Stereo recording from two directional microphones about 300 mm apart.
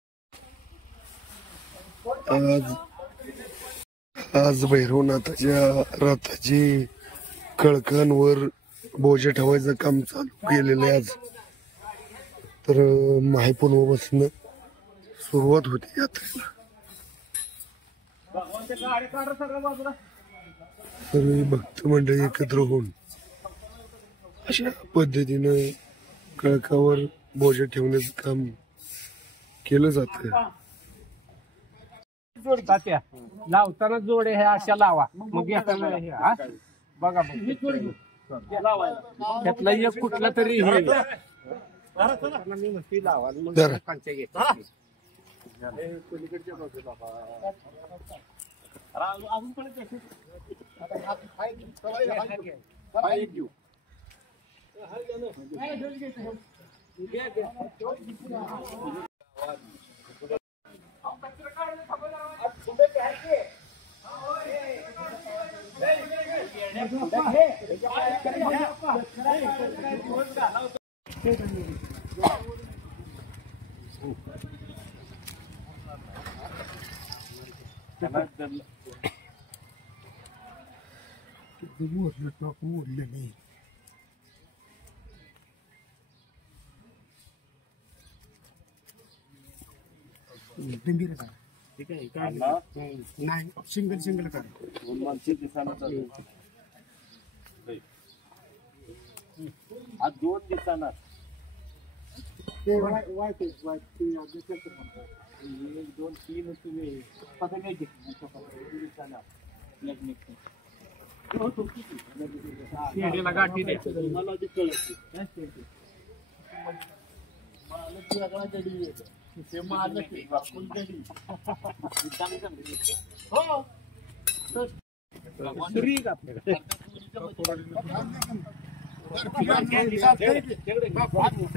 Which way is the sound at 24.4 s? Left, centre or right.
Centre.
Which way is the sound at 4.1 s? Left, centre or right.
Centre.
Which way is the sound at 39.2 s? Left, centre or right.
Centre.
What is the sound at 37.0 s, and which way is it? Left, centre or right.
Speech, centre.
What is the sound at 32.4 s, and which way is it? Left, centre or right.
A man's voice, centre.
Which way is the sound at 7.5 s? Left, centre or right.
Centre.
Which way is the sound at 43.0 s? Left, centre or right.
Right.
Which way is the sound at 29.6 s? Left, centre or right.
Centre.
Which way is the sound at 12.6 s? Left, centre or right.
Right.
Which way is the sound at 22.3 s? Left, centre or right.
Centre.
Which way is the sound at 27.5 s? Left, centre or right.
Centre.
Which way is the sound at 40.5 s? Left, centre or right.
Right.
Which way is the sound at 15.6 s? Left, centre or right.
Centre.